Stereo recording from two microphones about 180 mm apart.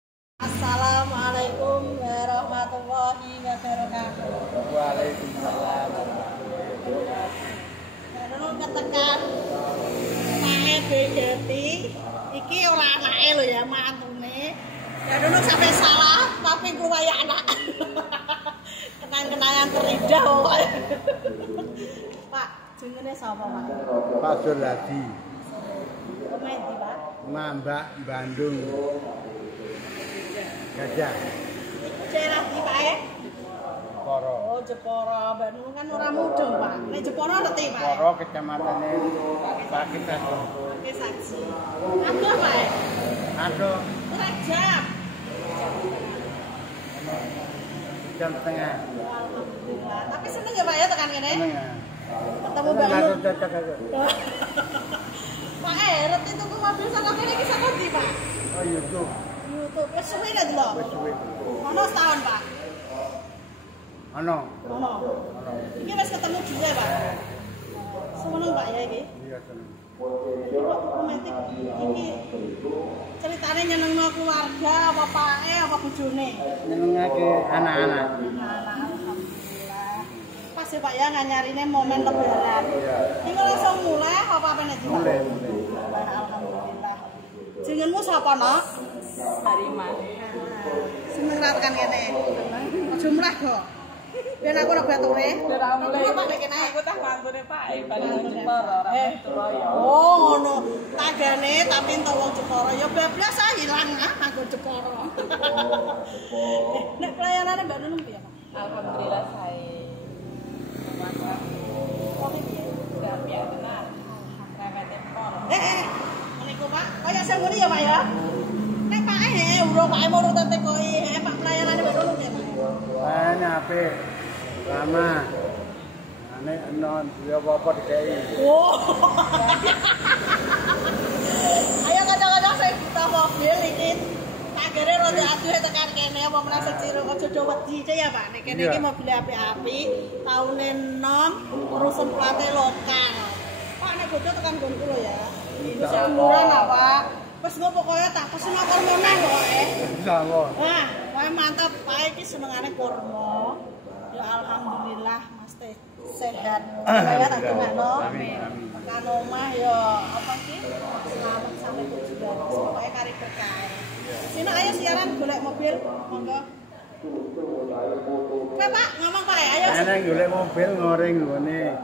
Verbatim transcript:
Assalamualaikum warahmatullahi wabarakatuh. Waalaikumsalam warahmatullahi wabarakatuh. Baru ketekan mae Begeti, iki ora anake lho ya, mantune. Ya dulu sampai salah, tapi gua ya anak. Kenang-kenangan terindah kok. Pak, jenenge sapa, Pak? Pak Suradi. Omahe ndi, Pak? Mambak Bandung. Gajah. Daerah di Pak e? Jepara. Oh, Jepara. Bandung kan ora mudeng, Pak. Nek Jepara ngerti, Pak. Jepara kecamatane Pakistan. Oke, saksi. Aduh, Pak e? Aduh. Rajab. Jam setengah. Alhamdulillah. Tapi seneng ya, Pak ya tekan kene? Seneng ya. Ketemu Bandung. Pak e, reti tuku mobil saka kene iki saka ndi, Pak? Oh, YouTube. YouTube. Wis suwe gak delok? Wis suwe. Ono setahun, Pak. Ono. Ono. Ono. Iki wis ketemu dhewe, Pak. Seneng, Pak ya iki? Iya, seneng. Romantik iki ceritane nyenengno keluarga apa pake apa bojone? Nyenengake anak-anak. Anak-anak, alhamdulillah. Pas ya Pak ya nganyarine momen lebaran. Iya. Iki langsung mulai apa meneh iki? Mulai, mulai. Alhamdulillah. Jenengmu sapa, Nok? Harima. Seneng ra tekan kene? Seneng. Aja murah kok. Ben aku ora bature. Ora mulai Pak kene aku tah mantune Pak e Bandung Jepara ora Surabaya. Oh, ngono. Tagane tapi entuk wong Jepara ya bablas ah ilang ah aku Jepara. Nek pelayanane Mbak Nunung piye, Pak? Alhamdulillah sae. Masa. Kok piye? Sudah biasa tenan. Rewet tempor. Eh, meniku Pak. Kaya sing ngene ya, Pak ya. Nek Pak e urung Pak e mau tete koe, Pak pelayanane Mbak Nunung piye, Pak? Pelayanane apik. Lama. Nek non dia apa dikai. Oh. Ayo kadang-kadang saya kita mobil iki tagare rada aduh tekan kene apa meneh seciro aja do wedi ya Pak. Nek kene iki mobil apik-apik, taune enom, urusan plate lokal. Pak nek bodo tekan gonku lho ya. Insyaallah lah Pak. Wes ngopo koyo tak pesen kurma nang kok eh. Insyaallah. Wah, wae mantap Pak iki senengane kurma. Ya alhamdulillah Mas teh sehat. Saya tak dongakno. Amin amin. Tekan omah ya apa sih? Selamat sampai tujuan. Pokoke kari berkah. Sini ayo siaran golek mobil, monggo. Kowe Pak, ngomong Pak ayo. Ana golek mobil ngoring ngene.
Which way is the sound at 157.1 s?
25° right (ahead or behind).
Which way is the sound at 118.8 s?
45° right (ahead or behind).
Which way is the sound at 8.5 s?
25° right (ahead or behind).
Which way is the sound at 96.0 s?
30° right (ahead or behind).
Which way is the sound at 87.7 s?
40° right (ahead or behind).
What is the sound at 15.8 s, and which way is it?
A woman's voice, 30° right (ahead or behind).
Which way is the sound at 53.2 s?
10° left (ahead or behind).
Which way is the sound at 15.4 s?
50° right (ahead or behind).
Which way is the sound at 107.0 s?
35° right (ahead or behind).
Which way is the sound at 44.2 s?
35° right (ahead or behind).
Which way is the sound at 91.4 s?
65° right (ahead or behind).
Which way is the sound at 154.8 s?
40° right (ahead or behind).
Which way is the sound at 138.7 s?
45° right (ahead or behind).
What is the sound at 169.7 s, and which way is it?
Speech, 5° left (ahead or behind).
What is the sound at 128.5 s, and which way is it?
Speech, 40° right (ahead or behind).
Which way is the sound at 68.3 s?
35° right (ahead or behind).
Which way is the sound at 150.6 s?
40° right (ahead or behind).